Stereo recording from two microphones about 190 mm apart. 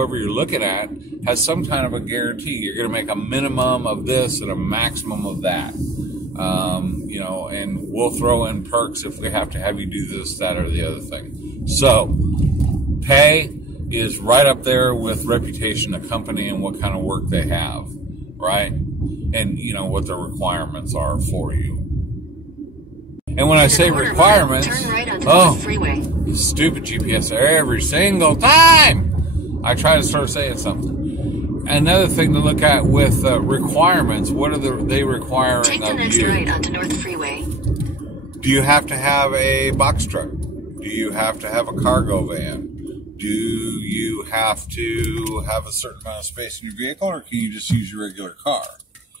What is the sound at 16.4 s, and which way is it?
Speech, 15° right (ahead or behind).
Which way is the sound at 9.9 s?
15° right (ahead or behind).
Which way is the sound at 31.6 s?
10° right (ahead or behind).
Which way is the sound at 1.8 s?
20° right (ahead or behind).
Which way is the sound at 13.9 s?
15° right (ahead or behind).